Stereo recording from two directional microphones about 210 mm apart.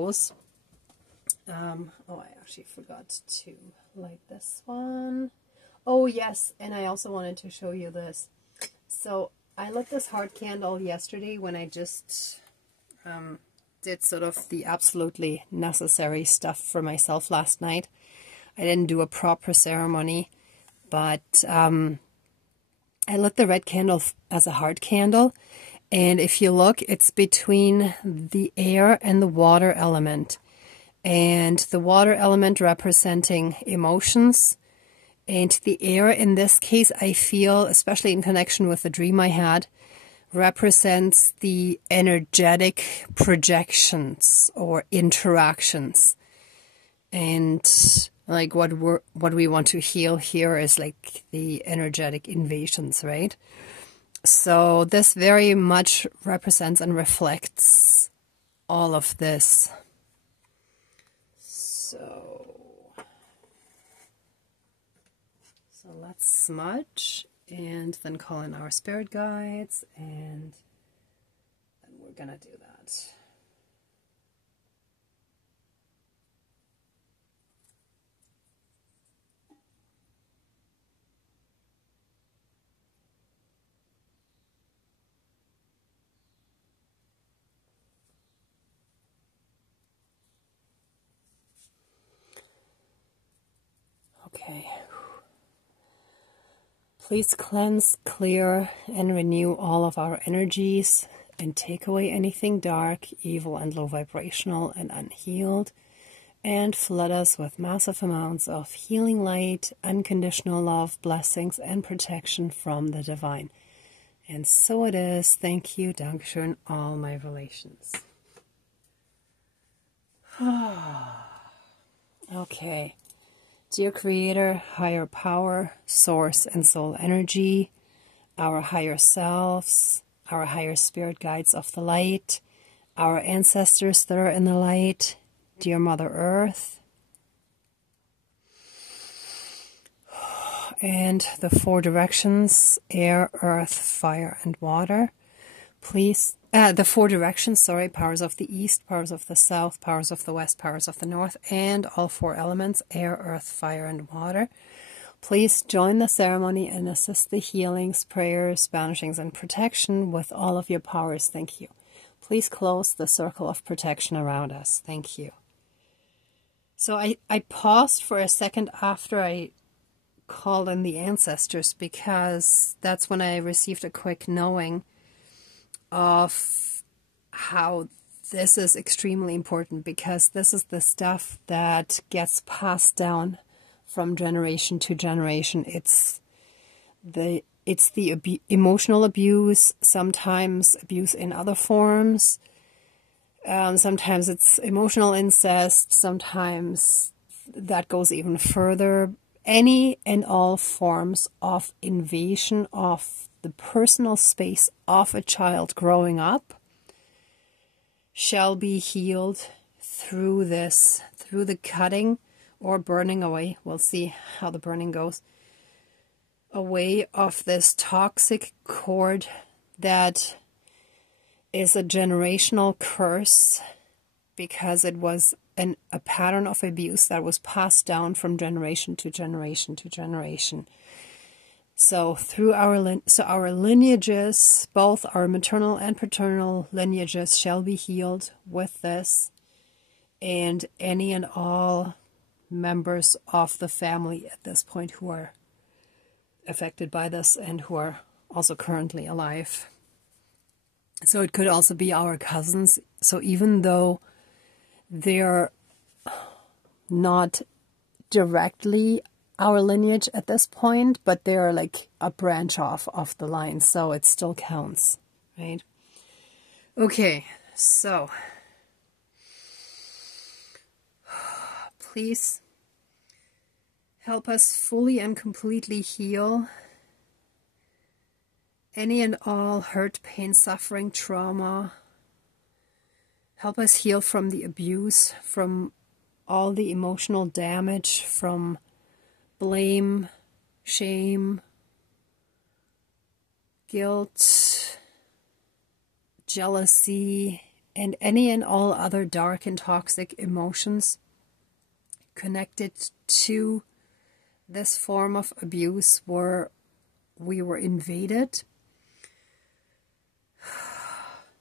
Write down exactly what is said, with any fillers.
Um, oh, I actually forgot to light this one. Oh, yes, and I also wanted to show you this. So I lit this heart candle yesterday when I just um, did sort of the absolutely necessary stuff for myself last night. I didn't do a proper ceremony, but um, I lit the red candle as a heart candle. And if you look, it's between the air and the water element. And the water element representing emotions. And the air, in this case, I feel, especially in connection with the dream I had, represents the energetic projections or interactions. And like what we're, what we want to heal here is like the energetic invasions, right? So this very much represents and reflects all of this. So, so let's smudge and then call in our spirit guides, and then we're gonna do that. Okay. Please cleanse, clear, and renew all of our energies and take away anything dark, evil, and low vibrational and unhealed, and flood us with massive amounts of healing light, unconditional love, blessings, and protection from the divine. And so it is. Thank you, Dankeschön, all my relations. Okay. Dear Creator, higher power, source, and soul energy, our higher selves, our higher spirit guides of the light, our ancestors that are in the light, dear Mother Earth, and the four directions, air, earth, fire, and water, please, uh, the four directions, sorry, powers of the east, powers of the south, powers of the west, powers of the north, and all four elements, air, earth, fire, and water. Please join the ceremony and assist the healings, prayers, banishings, and protection with all of your powers. Thank you. Please close the circle of protection around us. Thank you. So I, I paused for a second after I called in the ancestors, because that's when I received a quick knowing of how this is extremely important, because this is the stuff that gets passed down from generation to generation. It's the it's the abu- emotional abuse, sometimes abuse in other forms. Um, sometimes it's emotional incest. Sometimes that goes even further. Any and all forms of invasion of the personal space of a child growing up shall be healed through this, through the cutting or burning away. We'll see how the burning goes. Away of this toxic cord that is a generational curse, because it was an, a pattern of abuse that was passed down from generation to generation to generation. So through our so our lineages, both our maternal and paternal lineages, shall be healed with this, and any and all members of the family at this point who are affected by this and who are also currently alive. So it could also be our cousins. So even though they're not directly our lineage at this point, but they're like a branch off of the line, so it still counts, right? Okay, so please help us fully and completely heal any and all hurt, pain, suffering, trauma. Help us heal from the abuse, from all the emotional damage, from blame, shame, guilt, jealousy, and any and all other dark and toxic emotions connected to this form of abuse where we were invaded.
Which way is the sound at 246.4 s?
35° left (ahead or behind).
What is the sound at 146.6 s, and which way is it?
Speech, 50° left (ahead or behind).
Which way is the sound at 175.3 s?
45° left (ahead or behind).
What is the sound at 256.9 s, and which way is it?
Speech, 25° left (ahead or behind).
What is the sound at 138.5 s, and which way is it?
Breathing, 45° left (ahead or behind).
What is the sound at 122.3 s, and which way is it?
Speech, 25° left (ahead or behind).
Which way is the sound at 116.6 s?
65° left (ahead or behind).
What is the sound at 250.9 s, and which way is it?
Speech, 50° left (ahead or behind).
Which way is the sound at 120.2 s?
60° left (ahead or behind).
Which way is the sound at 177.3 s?
40° left (ahead or behind).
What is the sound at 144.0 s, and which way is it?
Speech, 45° left (ahead or behind).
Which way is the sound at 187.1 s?
30° left (ahead or behind).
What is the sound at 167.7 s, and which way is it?
Speech, 35° left (ahead or behind).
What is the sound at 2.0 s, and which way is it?
Speech, 40° left (ahead or behind).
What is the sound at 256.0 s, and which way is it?
Dog, 25° left (ahead or behind).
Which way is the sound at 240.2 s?
35° left (ahead or behind).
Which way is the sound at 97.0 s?
25° left (ahead or behind).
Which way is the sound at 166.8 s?
35° left (ahead or behind).